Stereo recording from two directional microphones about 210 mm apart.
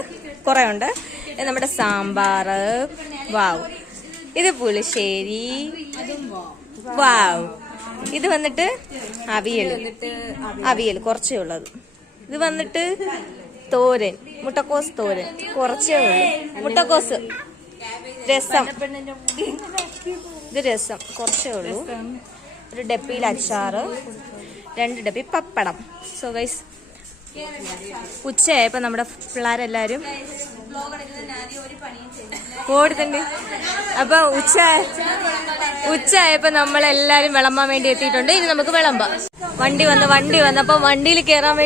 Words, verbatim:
കുറേ ഉണ്ട്. നമ്മുടെ സാമ്പാർ, വാവ്. ഇത് പുളിശ്ശേരി, വാവ്. ഇത് വന്നിട്ട് അവിയൽ, അവിയൽ കുറച്ചേ ഉള്ളത്. ഇത് വന്നിട്ട് തോരൻ, മുട്ടക്കോസ് തോരൻ, കുറച്ചേ ഉള്ളു. മുട്ടക്കോസ് രസം, ഇത് രസം കുറച്ചേ ഉള്ളൂ. ഒരു ഡപ്പിയിൽ അച്ചാറ്, രണ്ട് ഡപ്പി പപ്പടം. സോ ഗൈസ്, ഉച്ചയായപ്പോ നമ്മുടെ പിള്ളേരെല്ലാരും ഓടി തന്നെ. അപ്പൊ ഉച്ച ഉച്ചയായപ്പോ നമ്മളെല്ലാരും വിളമ്പാൻ വേണ്ടി എത്തിയിട്ടുണ്ട്. ഇനി നമുക്ക് വിളമ്പാം. വണ്ടി വന്ന് വണ്ടി വന്നപ്പോ വണ്ടിയിൽ കയറാൻ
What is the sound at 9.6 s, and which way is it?
A woman's voice, 15° left (ahead or behind).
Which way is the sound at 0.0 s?
10° right (ahead or behind).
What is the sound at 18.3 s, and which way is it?
A woman's voice, 5° right (ahead or behind).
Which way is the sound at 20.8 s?
5° right (ahead or behind).